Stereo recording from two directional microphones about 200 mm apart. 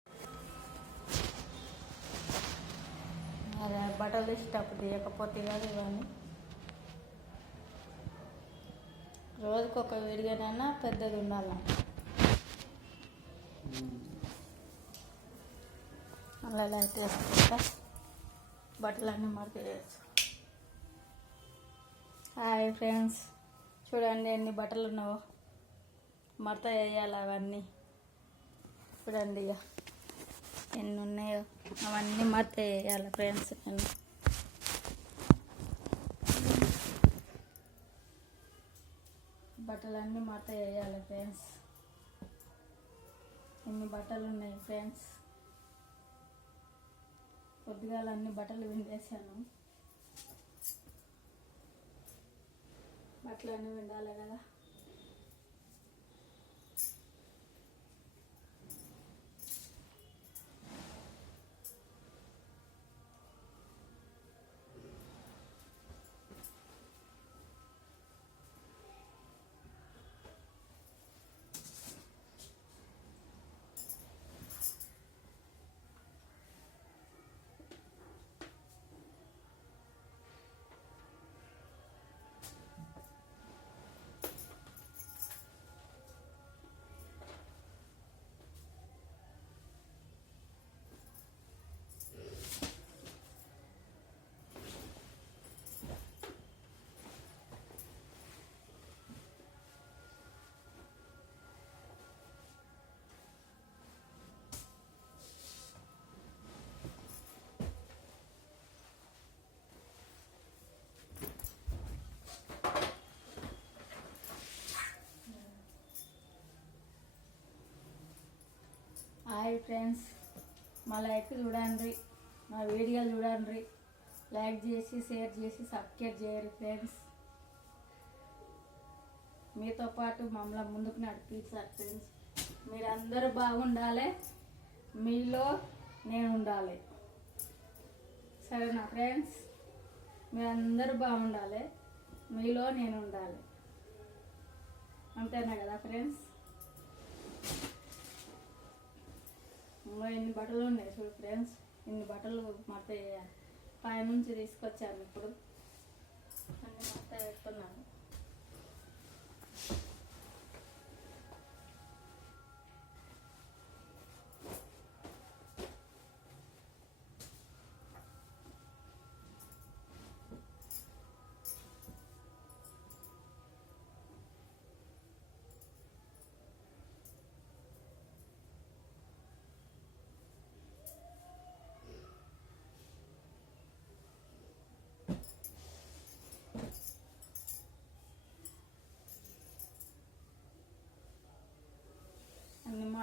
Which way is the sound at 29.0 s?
15° left (ahead or behind).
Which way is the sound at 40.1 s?
20° left (ahead or behind).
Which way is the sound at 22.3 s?
15° left (ahead or behind).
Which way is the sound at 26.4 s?
30° left (ahead or behind).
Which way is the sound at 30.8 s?
10° left (ahead or behind).